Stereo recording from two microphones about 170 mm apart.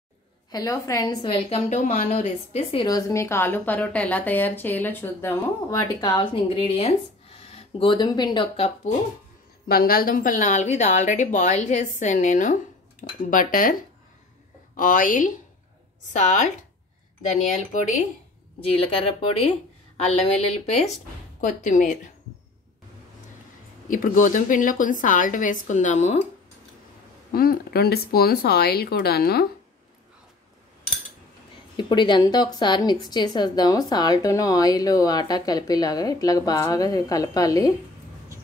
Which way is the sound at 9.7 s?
60° left (ahead or behind).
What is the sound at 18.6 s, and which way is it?
Speech, 35° left (ahead or behind).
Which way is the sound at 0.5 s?
20° left (ahead or behind).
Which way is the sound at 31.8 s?
25° left (ahead or behind).